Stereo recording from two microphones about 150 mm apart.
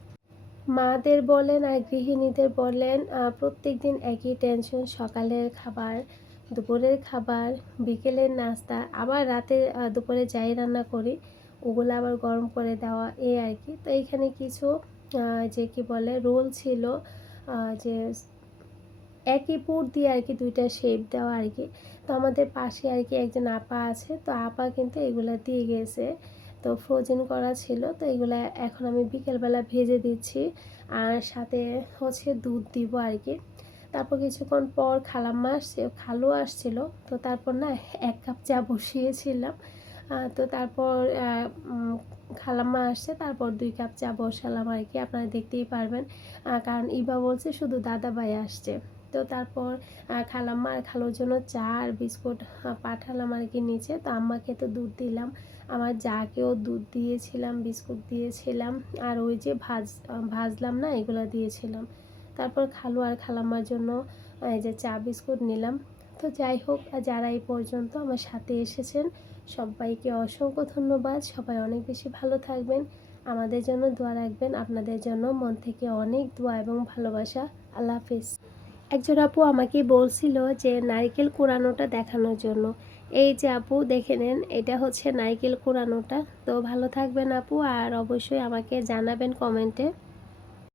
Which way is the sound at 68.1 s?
20° left (ahead or behind).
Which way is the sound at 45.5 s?
25° left (ahead or behind).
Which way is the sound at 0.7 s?
20° left (ahead or behind).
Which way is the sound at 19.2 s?
20° left (ahead or behind).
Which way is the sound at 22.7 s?
25° left (ahead or behind).